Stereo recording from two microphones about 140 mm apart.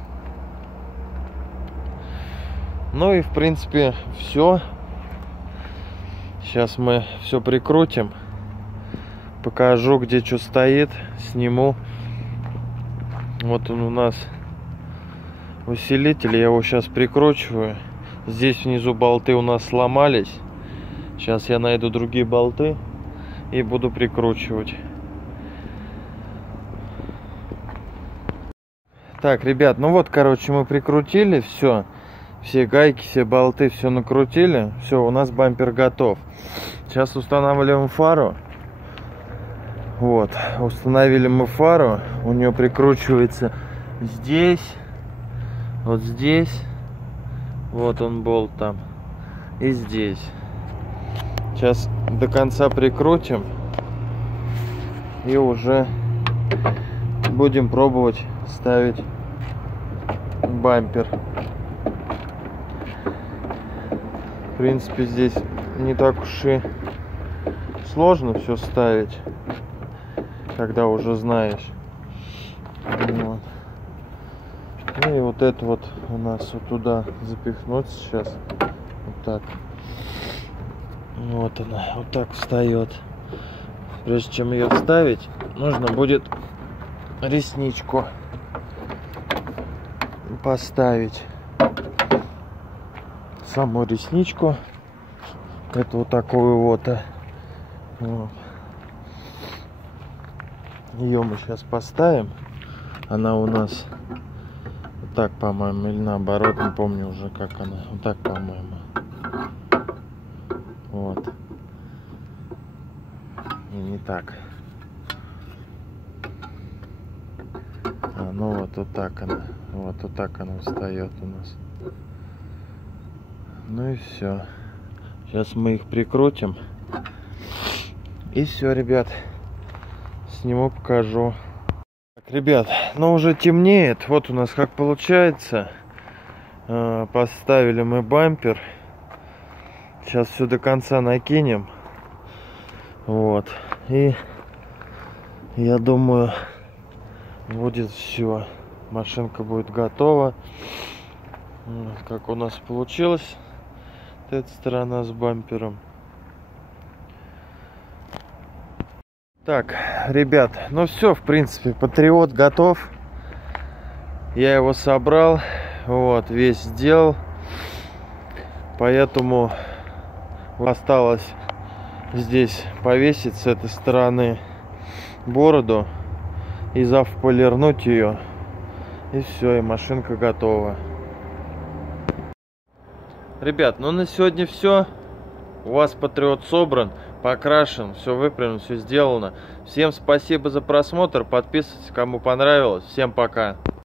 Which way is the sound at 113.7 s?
15° left (ahead or behind).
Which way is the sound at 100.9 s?
25° left (ahead or behind).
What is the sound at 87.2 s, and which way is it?
Speech, 35° left (ahead or behind).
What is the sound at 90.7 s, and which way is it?
Speech, 15° left (ahead or behind).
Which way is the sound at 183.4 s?
Centre (ahead or behind).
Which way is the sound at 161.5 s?
30° right (ahead or behind).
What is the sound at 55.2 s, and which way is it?
Speech, 10° left (ahead or behind).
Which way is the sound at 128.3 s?
20° left (ahead or behind).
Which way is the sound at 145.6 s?
25° left (ahead or behind).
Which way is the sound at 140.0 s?
20° right (ahead or behind).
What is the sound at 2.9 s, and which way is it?
Speech, 20° right (ahead or behind).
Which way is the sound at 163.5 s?
10° left (ahead or behind).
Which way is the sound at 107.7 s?
40° left (ahead or behind).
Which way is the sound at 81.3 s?
45° left (ahead or behind).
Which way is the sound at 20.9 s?
10° right (ahead or behind).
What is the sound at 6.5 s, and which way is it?
Speech, 30° right (ahead or behind).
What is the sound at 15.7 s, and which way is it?
Speech, 15° right (ahead or behind).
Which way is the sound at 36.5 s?
15° right (ahead or behind).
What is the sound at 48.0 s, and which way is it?
Speech, 5° right (ahead or behind).